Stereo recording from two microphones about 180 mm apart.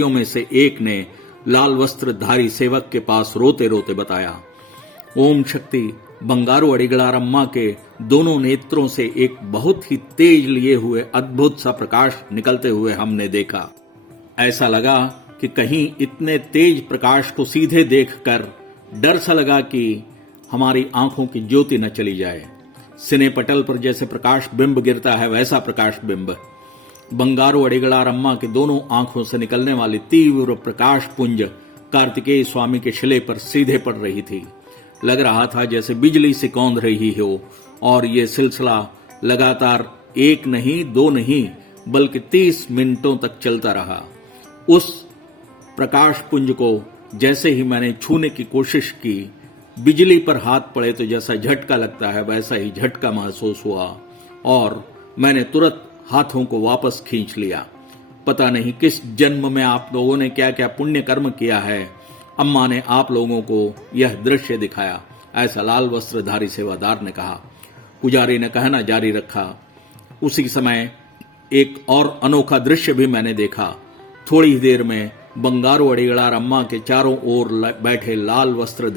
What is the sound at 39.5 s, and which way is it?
Speech, 50° left (ahead or behind).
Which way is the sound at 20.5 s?
45° left (ahead or behind).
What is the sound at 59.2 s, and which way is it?
A man's voice, 50° left (ahead or behind).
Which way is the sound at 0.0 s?
50° left (ahead or behind).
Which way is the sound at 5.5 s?
50° left (ahead or behind).